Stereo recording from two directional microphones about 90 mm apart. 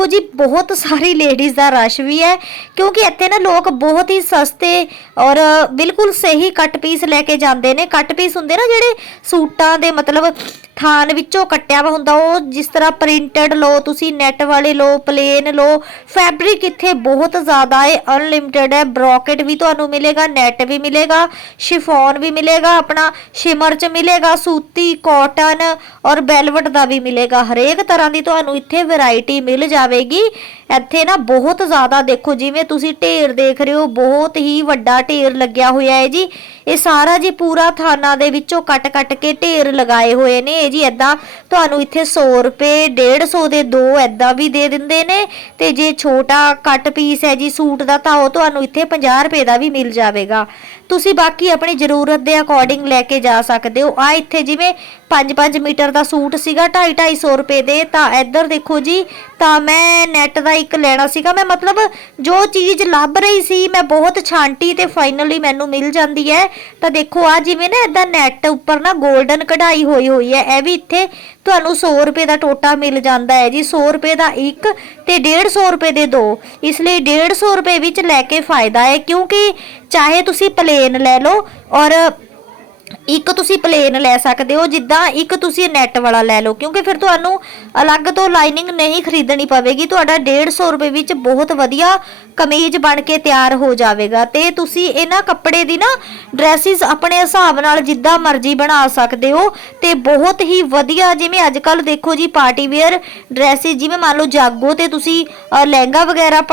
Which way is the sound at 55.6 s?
35° left (ahead or behind).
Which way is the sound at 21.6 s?
35° left (ahead or behind).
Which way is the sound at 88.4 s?
55° left (ahead or behind).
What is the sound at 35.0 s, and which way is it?
Speech, 50° left (ahead or behind).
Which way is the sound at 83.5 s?
25° left (ahead or behind).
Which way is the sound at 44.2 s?
35° left (ahead or behind).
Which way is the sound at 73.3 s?
35° left (ahead or behind).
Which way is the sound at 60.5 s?
35° left (ahead or behind).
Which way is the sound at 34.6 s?
35° left (ahead or behind).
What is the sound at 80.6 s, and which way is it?
A woman's voice, 25° left (ahead or behind).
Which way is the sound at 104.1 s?
25° left (ahead or behind).